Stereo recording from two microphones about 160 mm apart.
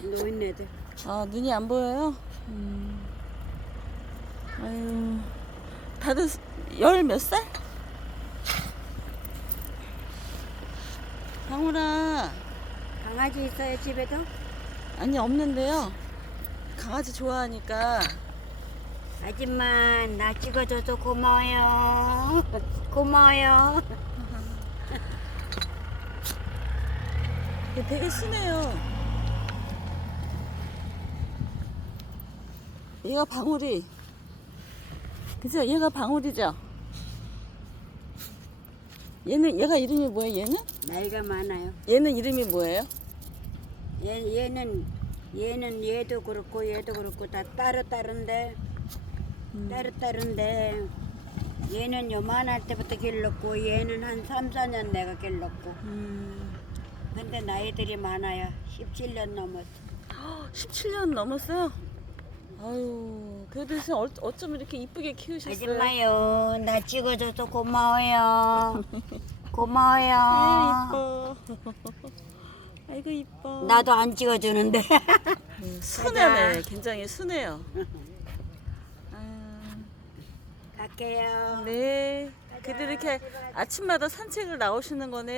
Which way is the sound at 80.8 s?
80° left.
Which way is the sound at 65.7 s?
60° left (ahead or behind).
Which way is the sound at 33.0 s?
20° left (ahead or behind).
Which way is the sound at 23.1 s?
55° left (ahead or behind).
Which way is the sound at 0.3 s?
80° left.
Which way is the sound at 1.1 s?
Centre (ahead or behind).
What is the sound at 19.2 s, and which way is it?
Speech, 60° left (ahead or behind).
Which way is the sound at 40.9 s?
90° left.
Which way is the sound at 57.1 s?
45° left (ahead or behind).